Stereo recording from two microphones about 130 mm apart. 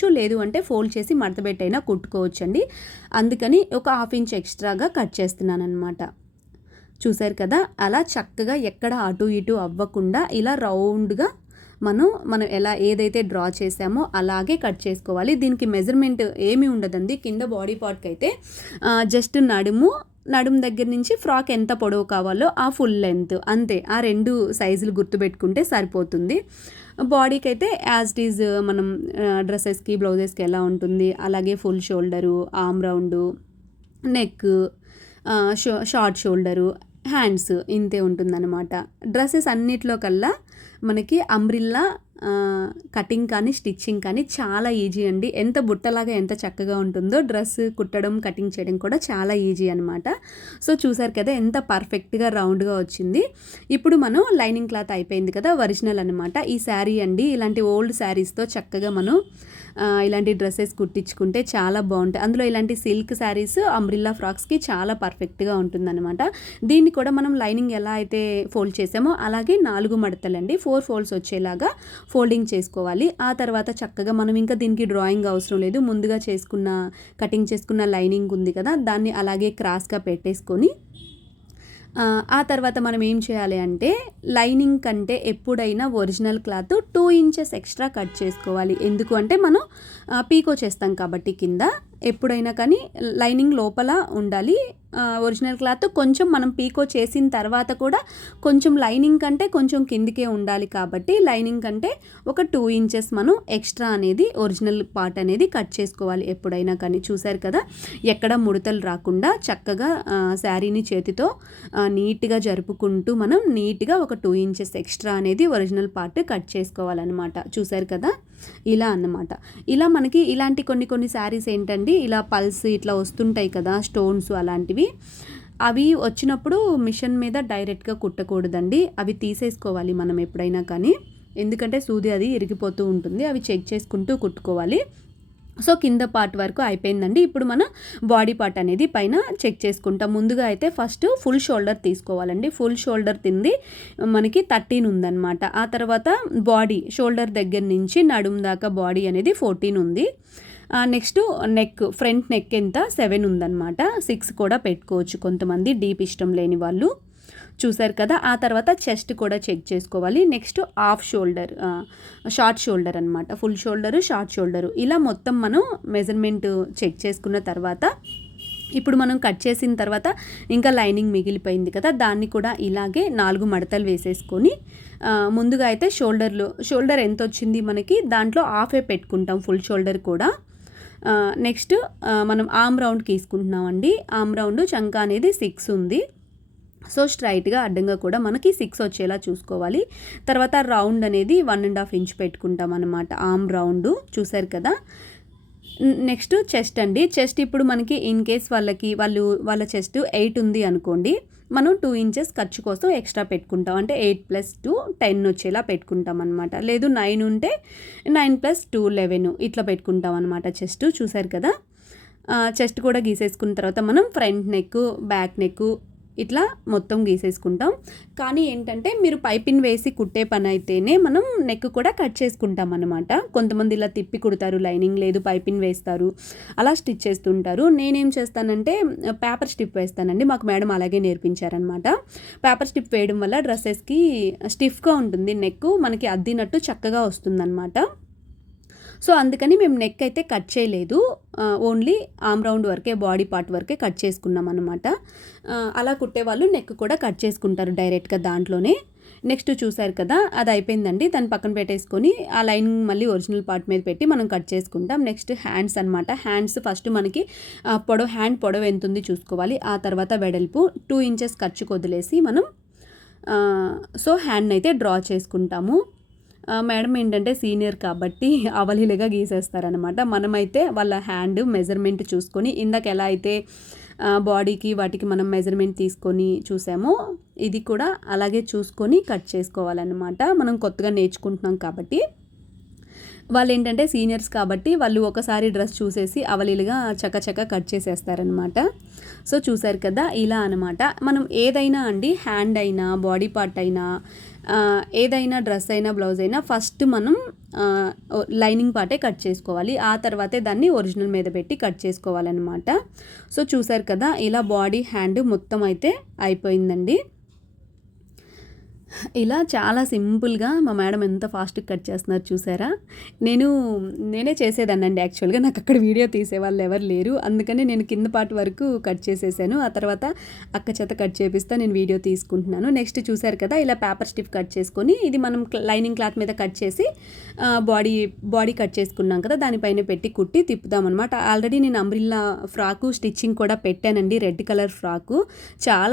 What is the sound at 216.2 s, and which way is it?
A woman's voice, 20° left (ahead or behind).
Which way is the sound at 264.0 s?
15° left (ahead or behind).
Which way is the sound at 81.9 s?
20° left (ahead or behind).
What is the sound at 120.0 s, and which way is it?
A woman's voice, 20° left (ahead or behind).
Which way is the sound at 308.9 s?
20° left (ahead or behind).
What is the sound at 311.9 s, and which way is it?
Speech, 15° left (ahead or behind).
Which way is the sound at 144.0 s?
10° left (ahead or behind).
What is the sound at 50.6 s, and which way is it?
A woman's voice, 10° left (ahead or behind).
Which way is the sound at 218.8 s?
30° left (ahead or behind).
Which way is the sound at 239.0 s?
15° left (ahead or behind).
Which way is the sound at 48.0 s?
25° left (ahead or behind).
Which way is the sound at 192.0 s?
20° left (ahead or behind).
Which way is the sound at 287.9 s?
25° left (ahead or behind).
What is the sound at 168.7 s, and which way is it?
Speech, 15° left (ahead or behind).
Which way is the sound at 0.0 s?
15° left (ahead or behind).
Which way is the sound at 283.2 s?
15° left (ahead or behind).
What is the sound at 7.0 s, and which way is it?
A woman's voice, 15° left (ahead or behind).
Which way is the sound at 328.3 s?
25° left (ahead or behind).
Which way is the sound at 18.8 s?
15° left (ahead or behind).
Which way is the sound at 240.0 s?
20° left (ahead or behind).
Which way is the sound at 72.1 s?
20° left (ahead or behind).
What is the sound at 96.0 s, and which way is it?
A woman's voice, 10° left (ahead or behind).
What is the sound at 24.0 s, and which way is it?
A woman's voice, 15° left (ahead or behind).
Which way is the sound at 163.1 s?
20° left (ahead or behind).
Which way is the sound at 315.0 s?
25° left (ahead or behind).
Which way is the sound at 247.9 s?
25° left (ahead or behind).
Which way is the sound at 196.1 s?
15° left (ahead or behind).